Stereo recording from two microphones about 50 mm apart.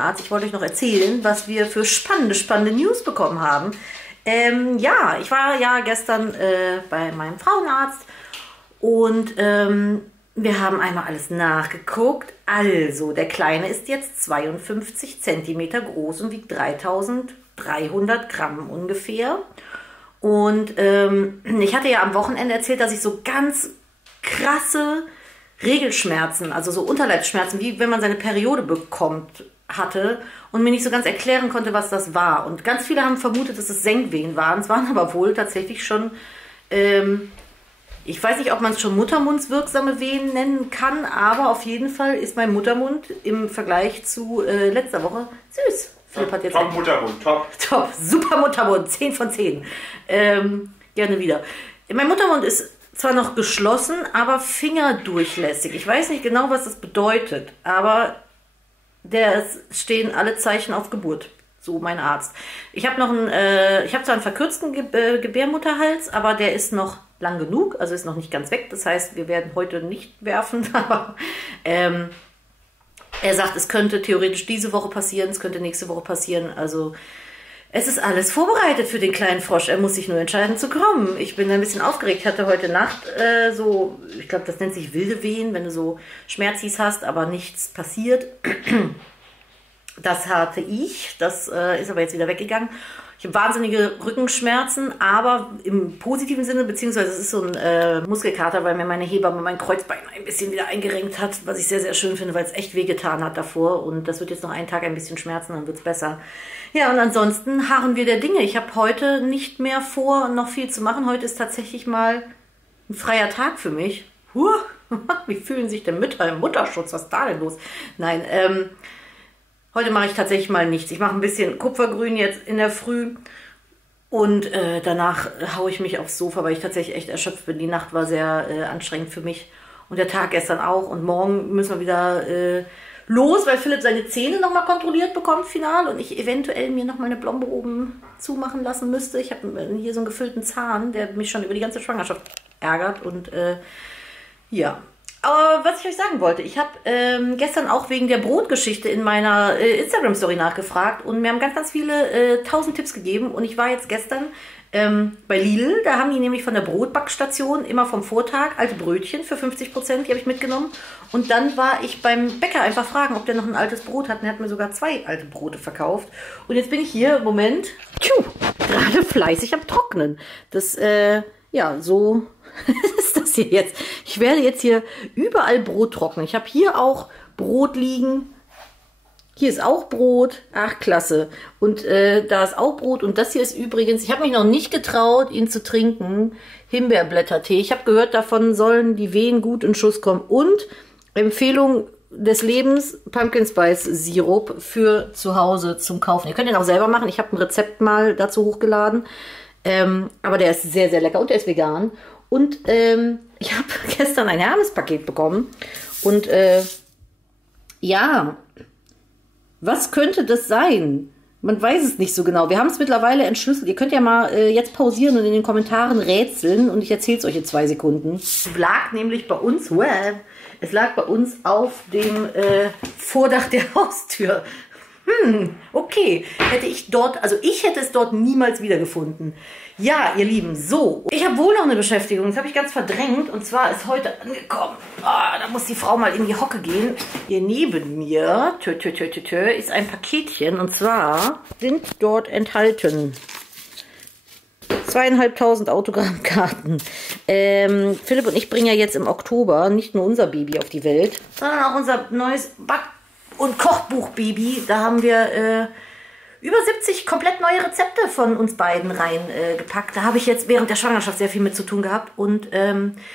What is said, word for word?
Ich wollte euch noch erzählen, was wir für spannende, spannende News bekommen haben. Ähm, ja, ich war ja gestern äh, bei meinem Frauenarzt und ähm, wir haben einmal alles nachgeguckt. Also, der Kleine ist jetzt zweiundfünfzig Zentimeter groß und wiegt dreitausenddreihundert Gramm ungefähr. Und ähm, ich hatte ja am Wochenende erzählt, dass ich so ganz krasse Regelschmerzen, also so Unterleibsschmerzen, wie wenn man seine Periode bekommt, hatte und mir nicht so ganz erklären konnte, was das war. Und ganz viele haben vermutet, dass es Senkwehen waren. Es waren aber wohl tatsächlich schon, ähm, ich weiß nicht, ob man es schon muttermundswirksame Wehen nennen kann, aber auf jeden Fall ist mein Muttermund im Vergleich zu äh, letzter Woche süß. Philipp hat jetzt top Muttermund, top. Top, super Muttermund, zehn von zehn. Ähm, gerne wieder. Mein Muttermund ist zwar noch geschlossen, aber fingerdurchlässig. Ich weiß nicht genau, was das bedeutet, aber der stehen alle Zeichen auf Geburt, so mein Arzt. Ich habe noch einen, äh, ich habe zwar einen verkürzten Ge äh, Gebärmutterhals, aber der ist noch lang genug, also ist noch nicht ganz weg. Das heißt, wir werden heute nicht werfen, aber ähm, er sagt, es könnte theoretisch diese Woche passieren, es könnte nächste Woche passieren. Also es ist alles vorbereitet für den kleinen Frosch. Er muss sich nur entscheiden zu kommen. Ich bin ein bisschen aufgeregt. Ich hatte heute Nacht äh, so, ich glaube, das nennt sich wilde Wehen, wenn du so Schmerzis hast, aber nichts passiert. Das hatte ich. Das äh, ist aber jetzt wieder weggegangen. Ich habe wahnsinnige Rückenschmerzen, aber im positiven Sinne, beziehungsweise es ist so ein äh, Muskelkater, weil mir meine Hebamme mein Kreuzbein ein bisschen wieder eingerenkt hat, was ich sehr, sehr schön finde, weil es echt wehgetan hat davor. Und das wird jetzt noch einen Tag ein bisschen schmerzen, dann wird es besser. Ja, und ansonsten harren wir der Dinge. Ich habe heute nicht mehr vor, noch viel zu machen. Heute ist tatsächlich mal ein freier Tag für mich. Huh, wie fühlen sich denn Mütter im Mutterschutz? Was ist da denn los? Nein, ähm... heute mache ich tatsächlich mal nichts. Ich mache ein bisschen Kupfergrün jetzt in der Früh und äh, danach haue ich mich aufs Sofa, weil ich tatsächlich echt erschöpft bin. Die Nacht war sehr äh, anstrengend für mich und der Tag gestern auch. Und morgen müssen wir wieder äh, los, weil Philipp seine Zähne nochmal kontrolliert bekommt, final. Und ich eventuell mir nochmal eine Plombe oben zumachen lassen müsste. Ich habe hier so einen gefüllten Zahn, der mich schon über die ganze Schwangerschaft ärgert. Und äh, ja... Aber was ich euch sagen wollte, ich habe ähm, gestern auch wegen der Brotgeschichte in meiner äh, Instagram-Story nachgefragt und mir haben ganz, ganz viele äh, tausend Tipps gegeben. Und ich war jetzt gestern ähm, bei Lidl, da haben die nämlich von der Brotbackstation immer vom Vortag alte Brötchen für fünfzig Prozent, die habe ich mitgenommen. Und dann war ich beim Bäcker einfach fragen, ob der noch ein altes Brot hat. Und er hat mir sogar zwei alte Brote verkauft. Und jetzt bin ich hier, Moment, gerade fleißig am Trocknen. Das, äh, ja, so... ist das hier jetzt? Ich werde jetzt hier überall Brot trocknen. Ich habe hier auch Brot liegen. Hier ist auch Brot. Ach, klasse. Und äh, da ist auch Brot. Und das hier ist übrigens, ich habe mich noch nicht getraut, ihn zu trinken, Himbeerblättertee. Ich habe gehört, davon sollen die Wehen gut in Schuss kommen. Und Empfehlung des Lebens, Pumpkin Spice Sirup für zu Hause zum Kaufen. Ihr könnt den auch selber machen. Ich habe ein Rezept mal dazu hochgeladen. Ähm, aber der ist sehr, sehr lecker und der ist vegan. Und ähm, ich habe gestern ein Hermes-Paket bekommen. Und äh, ja, was könnte das sein? Man weiß es nicht so genau. Wir haben es mittlerweile entschlüsselt. Ihr könnt ja mal äh, jetzt pausieren und in den Kommentaren rätseln. Und ich erzähle es euch in zwei Sekunden. Es lag nämlich bei uns, well, es lag bei uns auf dem äh, Vordach der Haustür. Hm, okay. Hätte ich dort, also ich hätte es dort niemals wiedergefunden. Ja, ihr Lieben, so. Ich habe wohl noch eine Beschäftigung, das habe ich ganz verdrängt. Und zwar ist heute angekommen, oh, da muss die Frau mal in die Hocke gehen. Hier neben mir, tö, tö, tö, tö, tö, ist ein Paketchen. Und zwar sind dort enthalten zweieinhalbtausend Autogrammkarten. Ähm, Philipp und ich bringen ja jetzt im Oktober nicht nur unser Baby auf die Welt, sondern auch unser neues Back- und Kochbuch-Baby. Da haben wir... Äh, über siebzig komplett neue Rezepte von uns beiden reingepackt. Äh, da habe ich jetzt während der Schwangerschaft sehr viel mit zu tun gehabt. Und ähm,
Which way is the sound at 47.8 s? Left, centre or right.
Centre.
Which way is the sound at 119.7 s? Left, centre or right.
Centre.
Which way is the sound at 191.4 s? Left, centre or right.
Centre.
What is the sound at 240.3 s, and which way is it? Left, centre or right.
Speech, right.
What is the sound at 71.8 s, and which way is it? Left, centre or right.
Speech, centre.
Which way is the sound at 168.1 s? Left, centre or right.
Right.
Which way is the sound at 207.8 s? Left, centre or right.
Centre.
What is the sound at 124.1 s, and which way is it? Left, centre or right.
Speech, centre.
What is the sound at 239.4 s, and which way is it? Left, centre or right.
Speech, right.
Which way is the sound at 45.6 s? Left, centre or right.
Centre.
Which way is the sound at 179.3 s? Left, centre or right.
Centre.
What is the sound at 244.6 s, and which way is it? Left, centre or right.
A woman's voice, centre.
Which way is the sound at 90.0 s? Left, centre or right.
Centre.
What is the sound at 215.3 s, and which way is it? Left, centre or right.
Speech, centre.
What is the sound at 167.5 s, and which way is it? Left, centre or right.
Sneeze, centre.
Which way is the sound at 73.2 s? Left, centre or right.
Centre.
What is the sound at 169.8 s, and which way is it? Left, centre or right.
Speech, centre.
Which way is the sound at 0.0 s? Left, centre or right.
Centre.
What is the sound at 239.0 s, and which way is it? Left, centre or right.
Speech, centre.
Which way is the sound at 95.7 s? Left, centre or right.
Centre.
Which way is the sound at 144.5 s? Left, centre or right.
Centre.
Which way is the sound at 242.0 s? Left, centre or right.
Centre.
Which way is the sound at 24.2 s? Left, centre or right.
Centre.